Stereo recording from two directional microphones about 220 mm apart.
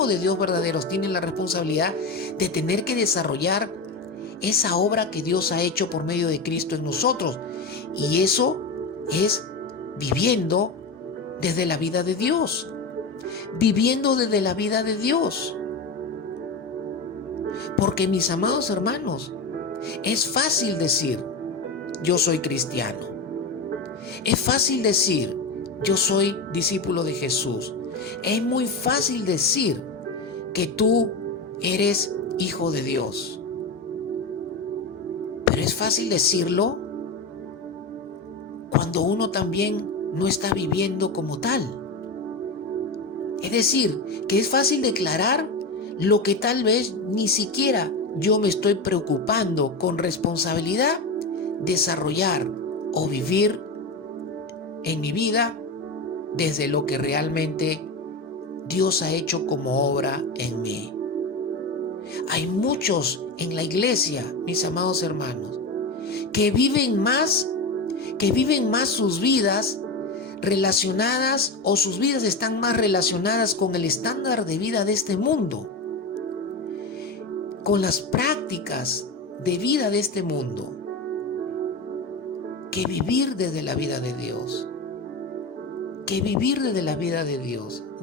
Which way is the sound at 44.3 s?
45° left (ahead or behind).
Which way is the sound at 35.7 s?
45° left (ahead or behind).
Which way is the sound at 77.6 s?
45° left (ahead or behind).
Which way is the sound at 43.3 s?
45° left (ahead or behind).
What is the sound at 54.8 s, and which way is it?
Speech, 45° left (ahead or behind).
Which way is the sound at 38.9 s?
45° left (ahead or behind).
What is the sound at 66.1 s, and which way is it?
Music, 45° left (ahead or behind).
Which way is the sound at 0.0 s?
45° left (ahead or behind).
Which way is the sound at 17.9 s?
45° left (ahead or behind).